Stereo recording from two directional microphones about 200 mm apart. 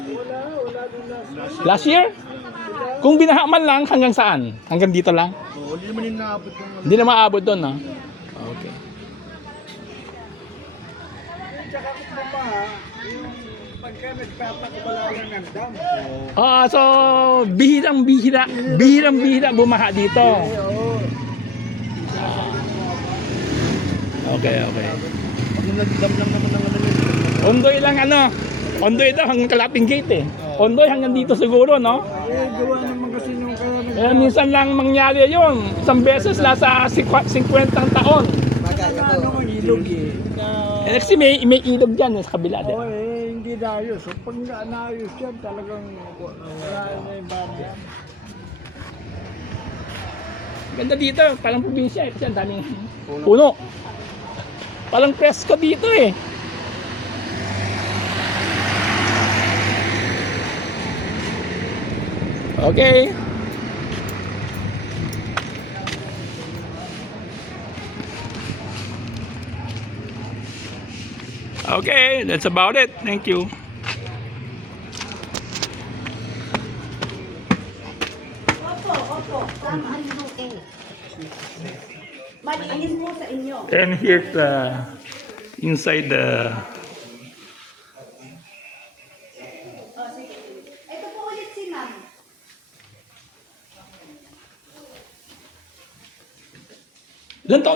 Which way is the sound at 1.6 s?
30° left (ahead or behind).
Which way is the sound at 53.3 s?
25° left (ahead or behind).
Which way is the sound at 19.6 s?
45° left (ahead or behind).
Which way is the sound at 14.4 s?
55° left (ahead or behind).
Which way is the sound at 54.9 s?
30° left (ahead or behind).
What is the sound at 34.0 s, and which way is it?
Speech, 35° left (ahead or behind).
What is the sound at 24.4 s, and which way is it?
Speech, 45° left (ahead or behind).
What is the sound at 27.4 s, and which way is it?
Speech, 45° left (ahead or behind).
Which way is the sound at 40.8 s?
30° left (ahead or behind).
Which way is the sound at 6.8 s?
25° left (ahead or behind).